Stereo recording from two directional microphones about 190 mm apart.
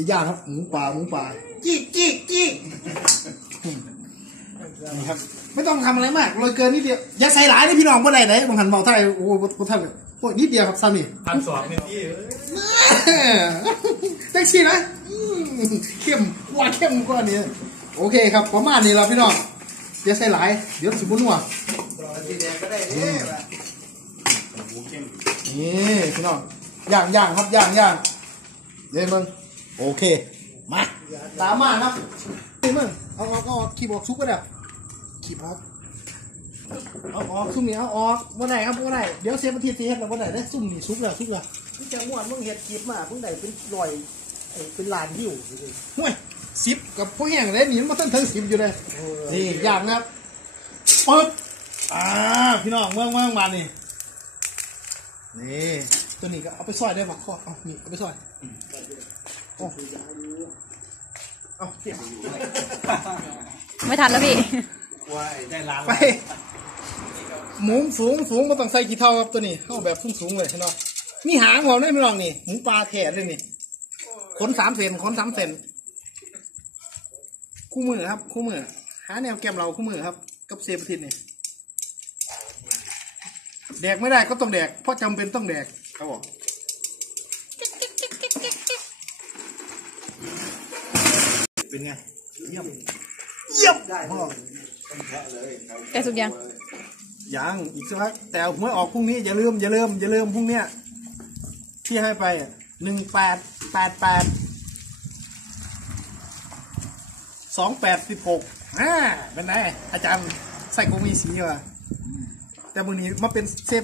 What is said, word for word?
ย่างครับหมูป่าหมูป่าจี้จี้จี้นี่ครับไม่ต้องทำอะไรมากโรยเกินนิดเดียวอย่าใส่หลายนี่พี่น้องเมื่อไหร่ไหนบางหันเบาไทยโอ้โหบางท่านพวกนิดเดียวครับซ้ำนี่พันสองเงินยี่แท็กซี่นะเข้มกว่าเข้มกว่านี้โอเคครับประมาณนี้เราพี่น้องอย่าใส่หลายเดี๋ยวสมบูรณ์ว่ะนี่พี่น้องย่างย่างครับย่างย่างเดี๋ยวมึงโอเคมาตามมาครับนี่มึงเอาออกเอาออกขีบออกซุกก็ได้ขีบออกเอาออกซุ่มนี่เอาออกวันไหนครับวันไหนเดี๋ยวเซฟมาทีทีเห็ดเราวันไหนได้ซุ่มนี่ซุกเลยซุกเลยมึงจะม้วนมึงเห็ดขีบมามึงไหนเป็นลอยเป็นลานหิ้วห่วยสิบกับพวกแห้งเลยหนีมาตั้งถึงสิบอยู่เลยนี่ย่างครับปึ๊บอ่าพี่น้องเมื่อเมื่อวานนี่นี่ตัวนี้ก็เอาไปซอยได้ป่ะข้อเอานี่เอาไปซอยโอ้เอาเก็บไม่ทันแล้วพี่ไปหมูสูงสูงมาต้องใส่กี่เท่าครับตัวนี้เข้าแบบสูงสูงเลยใช่ไหมมีหางหัวได้ไม่ลองนี่หมูปลาแถดเลยนี่ขนสามเซนขนสามเซนคู่มือครับคู่มือหาแนวแกมเราคู่มือครับกับเซฟทินนี่แดกไม่ได้ก็ต้องแดกเพราะจำเป็นต้องแดกเขาบอกเป็นไงเยี่ยมเยี่ยมได้พ่อแต่สุดยังยังอีกสักพักแต่หวยออกพรุ่งนี้อย่าลืมอย่าลืมอย่าลืมพรุ่งนี้ที่ให้ไปหนึ่งแปดแปดแปดสองแปดสิบหกอ่าเป็นไงอาจารย์ใส่กงมีสีว่ะแต่มือนี้มาเป็นเซฟ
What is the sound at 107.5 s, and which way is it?
Speech, 30° right (ahead or behind).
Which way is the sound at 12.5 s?
30° right (ahead or behind).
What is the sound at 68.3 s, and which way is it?
A man's voice, 25° right (ahead or behind).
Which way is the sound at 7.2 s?
35° right (ahead or behind).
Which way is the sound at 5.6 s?
25° right (ahead or behind).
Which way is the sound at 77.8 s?
15° right (ahead or behind).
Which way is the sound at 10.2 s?
40° right (ahead or behind).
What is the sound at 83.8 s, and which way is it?
Speech, 20° right (ahead or behind).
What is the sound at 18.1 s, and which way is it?
Speech, 25° right (ahead or behind).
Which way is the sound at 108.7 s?
20° right (ahead or behind).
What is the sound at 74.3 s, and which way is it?
Speech, 25° right (ahead or behind).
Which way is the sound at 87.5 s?
30° right (ahead or behind).